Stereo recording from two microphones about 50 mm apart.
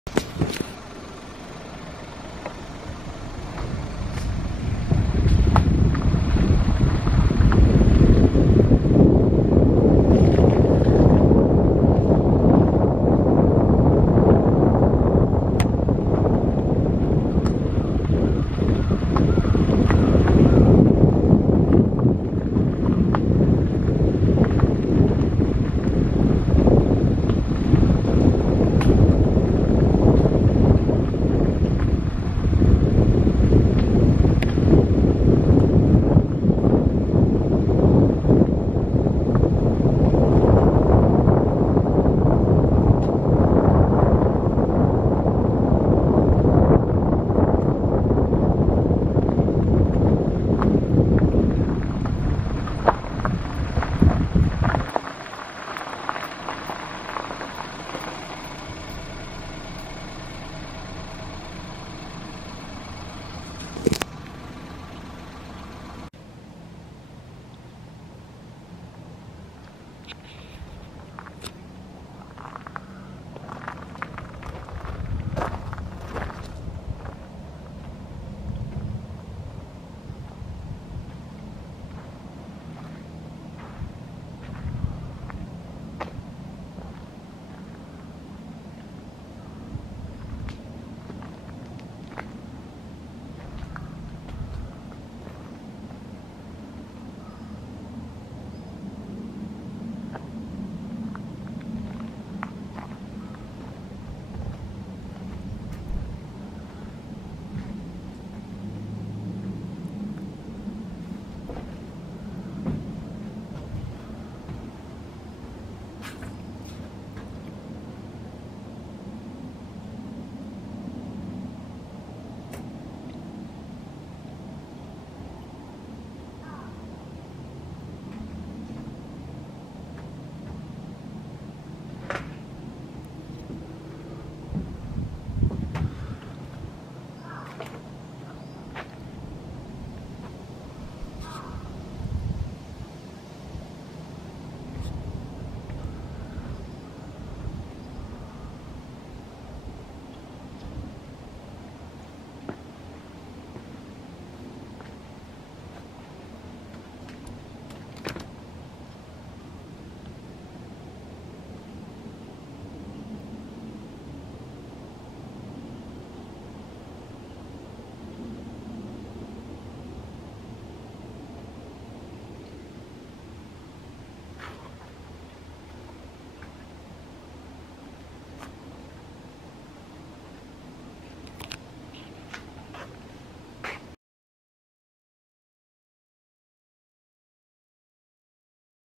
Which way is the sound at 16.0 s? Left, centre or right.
Left.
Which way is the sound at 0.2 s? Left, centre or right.
Centre.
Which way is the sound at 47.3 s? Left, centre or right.
Centre.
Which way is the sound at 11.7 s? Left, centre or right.
Left.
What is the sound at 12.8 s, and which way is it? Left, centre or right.
Wind noise, centre.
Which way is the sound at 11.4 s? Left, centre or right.
Centre.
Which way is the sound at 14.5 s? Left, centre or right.
Centre.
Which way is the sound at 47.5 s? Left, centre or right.
Left.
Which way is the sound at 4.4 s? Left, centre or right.
Left.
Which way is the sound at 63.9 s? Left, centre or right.
Centre.